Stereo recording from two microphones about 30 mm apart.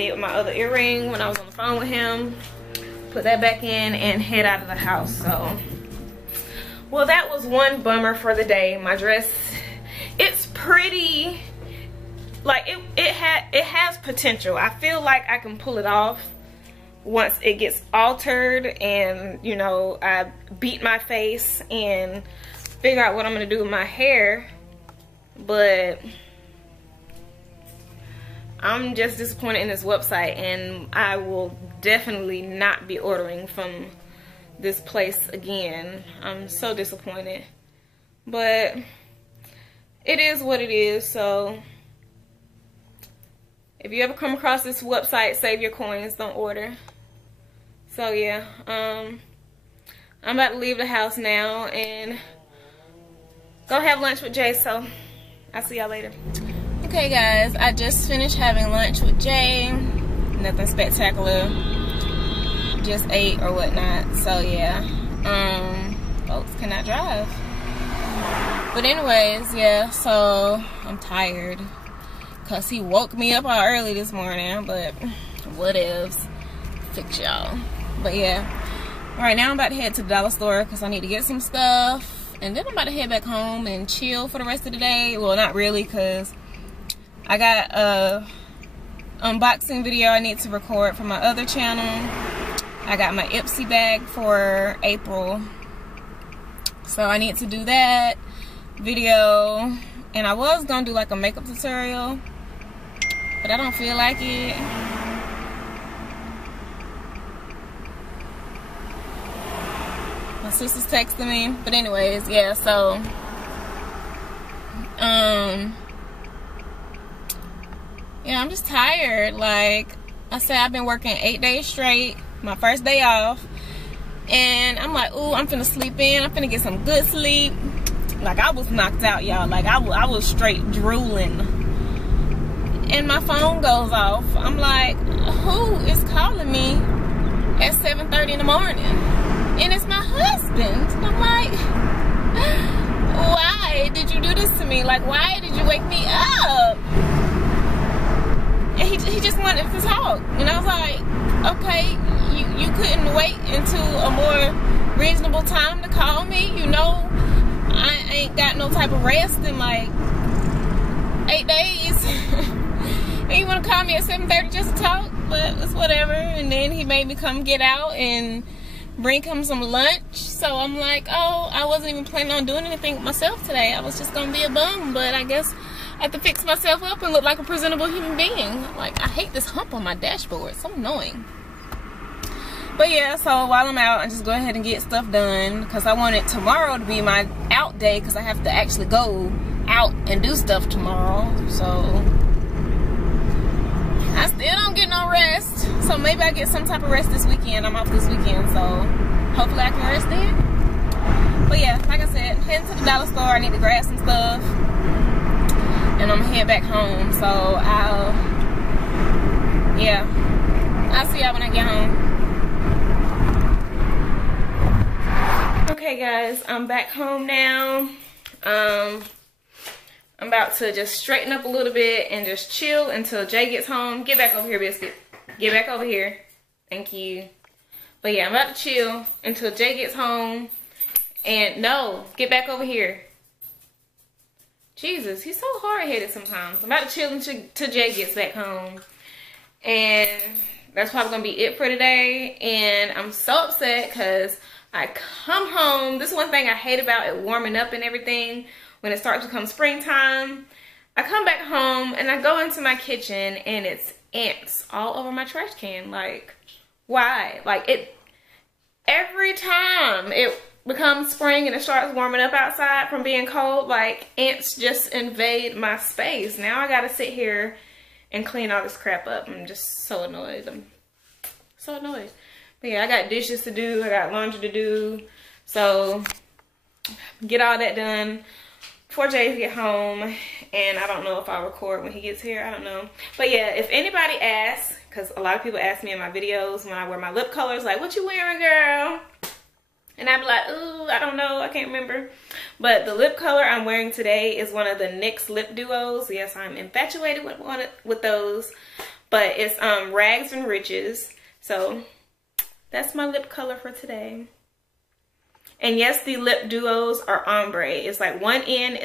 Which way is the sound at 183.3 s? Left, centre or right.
Centre.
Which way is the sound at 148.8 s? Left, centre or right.
Centre.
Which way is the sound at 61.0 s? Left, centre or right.
Centre.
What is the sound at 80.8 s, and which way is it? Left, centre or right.
A woman's voice, centre.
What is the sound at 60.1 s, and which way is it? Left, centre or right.
Vehicle, left.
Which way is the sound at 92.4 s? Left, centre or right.
Centre.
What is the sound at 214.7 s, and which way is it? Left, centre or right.
Vehicle, centre.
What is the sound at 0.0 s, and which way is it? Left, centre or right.
A woman's voice, centre.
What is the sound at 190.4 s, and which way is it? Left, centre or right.
Speech, centre.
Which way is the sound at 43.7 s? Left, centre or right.
Centre.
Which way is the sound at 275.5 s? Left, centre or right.
Centre.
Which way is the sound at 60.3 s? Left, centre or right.
Centre.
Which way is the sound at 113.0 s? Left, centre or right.
Left.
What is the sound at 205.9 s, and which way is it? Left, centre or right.
Speech, centre.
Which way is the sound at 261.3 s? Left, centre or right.
Centre.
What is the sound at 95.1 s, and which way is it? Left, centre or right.
Speech, centre.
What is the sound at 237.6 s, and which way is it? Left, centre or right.
A woman's voice, centre.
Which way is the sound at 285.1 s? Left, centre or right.
Centre.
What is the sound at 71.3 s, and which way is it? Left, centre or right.
Speech, centre.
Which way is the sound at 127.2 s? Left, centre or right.
Left.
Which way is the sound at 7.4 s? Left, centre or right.
Centre.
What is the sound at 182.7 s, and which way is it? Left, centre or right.
A woman's voice, centre.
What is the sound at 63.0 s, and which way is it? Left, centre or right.
A woman's voice, centre.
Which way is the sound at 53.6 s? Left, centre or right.
Centre.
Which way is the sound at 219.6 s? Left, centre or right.
Centre.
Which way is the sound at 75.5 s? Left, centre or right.
Centre.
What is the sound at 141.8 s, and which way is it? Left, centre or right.
Vehicle, centre.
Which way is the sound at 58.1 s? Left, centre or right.
Centre.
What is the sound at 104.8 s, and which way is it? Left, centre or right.
Vehicle, centre.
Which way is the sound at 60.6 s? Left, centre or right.
Left.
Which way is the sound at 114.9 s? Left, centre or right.
Centre.